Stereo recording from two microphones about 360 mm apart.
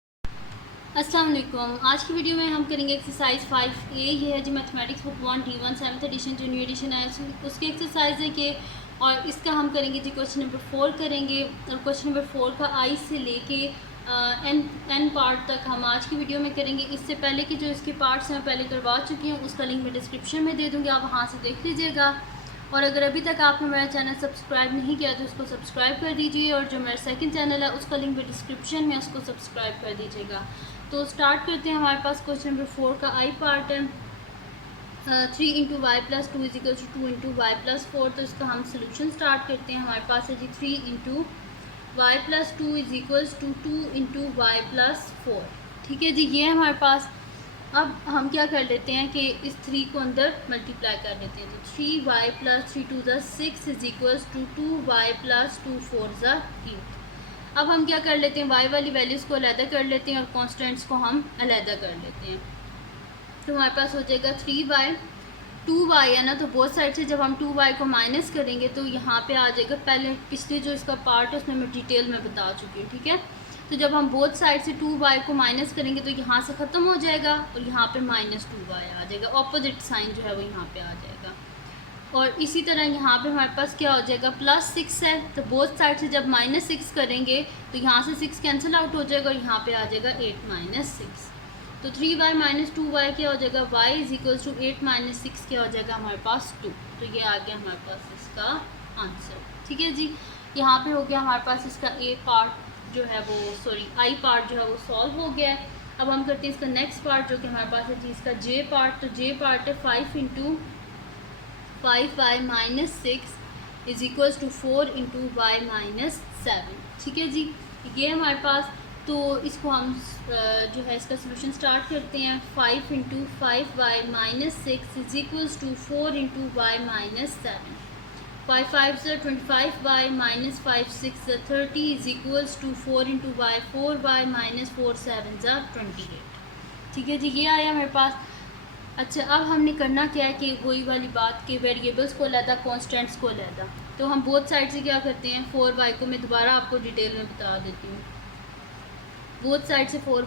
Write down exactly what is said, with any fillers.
अस्सलाम वालेकुम। आज की वीडियो में हम करेंगे एक्सरसाइज फाइव ए। ये है जो mathematics book one D one seventh addition जो न्यू एडिशन है उसकी एक्सरसाइज है कि और इसका हम करेंगे जी क्वेश्चन नंबर फोर करेंगे। और क्वेश्चन नंबर फोर का आई से लेके एन एन पार्ट तक हम आज की वीडियो में करेंगे। इससे पहले कि जो इसके पार्ट्स मैं पहले करवा चुकी हूँ उसका लिंक मैं डिस्क्रिप्शन में दे दूँगी, आप वहाँ से देख लीजिएगा। और अगर अभी तक आपने मेरा चैनल सब्सक्राइब नहीं किया तो उसको सब्सक्राइब कर दीजिए, और जो मेरा सेकंड चैनल है उसका लिंक भी डिस्क्रिप्शन में, उसको सब्सक्राइब कर दीजिएगा। तो स्टार्ट करते हैं। हमारे पास क्वेश्चन नंबर फोर का आई पार्ट है three into Y plus two is equal to two into Y plus four. तो इसका हम सोल्यूशन स्टार्ट करते हैं। हमारे पास है जी three into Y plus two is equals to two into Y plus four. ठीक है जी, ये है हमारे पास। अब हम क्या कर लेते हैं कि इस थ्री को अंदर मल्टीप्लाई कर लेते हैं। तो three Y plus three to ज़ा six is equals to to Y plus two four ज़ा एट। अब हम क्या कर लेते हैं, वाई वाली वैल्यूज़ को अलहदा कर लेते हैं और कॉन्स्टेंट्स को हम अलहदा कर लेते हैं। तो हमारे पास हो जाएगा थ्री वाई टू वाई है ना, तो बोथ साइड से जब हम टू वाई को माइनस करेंगे तो यहाँ पे आ जाएगा। पहले पिछले जो इसका पार्ट है उसमें मैं डिटेल में बता चुकी हूँ। ठीक है, तो जब हम बोथ साइड से टू वाई को माइनस करेंगे तो यहाँ से ख़त्म हो जाएगा और यहाँ पे माइनस टू वाई आ जाएगा। ऑपोजिट साइन जो है वो यहाँ पे आ जाएगा। और इसी तरह यहाँ पे हमारे पास क्या हो जाएगा, प्लस सिक्स है, तो बोथ साइड से जब माइनस सिक्स करेंगे तो यहाँ से सिक्स कैंसिल आउट हो जाएगा और यहाँ पे आ जाएगा एट माइनस सिक्स। तो three Y minus two Y क्या हो जाएगा, Y is equals to eight minus six क्या हो जाएगा हमारे पास टू। तो ये आ गया हमारे पास इसका आंसर। ठीक है जी, यहाँ पे हो गया हमारे पास इसका ए पार्ट जो है वो सॉरी आई पार्ट जो है वो सॉल्व हो गया है। अब हम करते हैं इसका नेक्स्ट पार्ट जो कि हमारे पास है जी इसका जे पार्ट। तो जे पार्ट है five into five Y minus six is equals to four into Y minus seven. ठीक है जी, ये हमारे पास। तो इसको हम जो है इसका सोल्यूशन स्टार्ट करते हैं। Five into five Y minus six is equals to four into Y minus seven. Five five से twenty five Y minus five six thirty is equals to four into Y four Y minus four seven ज़ा twenty eight. ठीक है जी, ये आया हमारे पास। अच्छा, अब हमने करना क्या है कि वही वाली बात के वेरिएबल्स को अलहदा कॉन्स्टेंट्स को अलहदा। तो हम बोथ साइड से क्या करते हैं, फोर वाई को मैं दोबारा आपको डिटेल में बता देती हूँ। बोथ साइड से फोर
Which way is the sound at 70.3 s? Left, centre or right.
Left.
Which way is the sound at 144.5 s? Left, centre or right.
Left.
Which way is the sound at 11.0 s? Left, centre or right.
Centre.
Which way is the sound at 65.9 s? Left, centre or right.
Left.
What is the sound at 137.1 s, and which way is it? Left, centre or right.
A woman's voice, centre.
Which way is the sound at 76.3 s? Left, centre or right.
Left.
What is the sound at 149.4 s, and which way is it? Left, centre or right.
A woman's voice, left.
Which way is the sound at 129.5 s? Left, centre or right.
Left.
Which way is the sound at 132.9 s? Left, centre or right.
Left.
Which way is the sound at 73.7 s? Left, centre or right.
Left.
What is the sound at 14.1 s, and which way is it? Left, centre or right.
A woman's voice, centre.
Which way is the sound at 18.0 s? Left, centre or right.
Centre.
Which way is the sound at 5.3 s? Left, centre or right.
Centre.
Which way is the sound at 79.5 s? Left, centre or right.
Left.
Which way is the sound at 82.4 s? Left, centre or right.
Left.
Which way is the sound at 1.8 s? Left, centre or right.
Centre.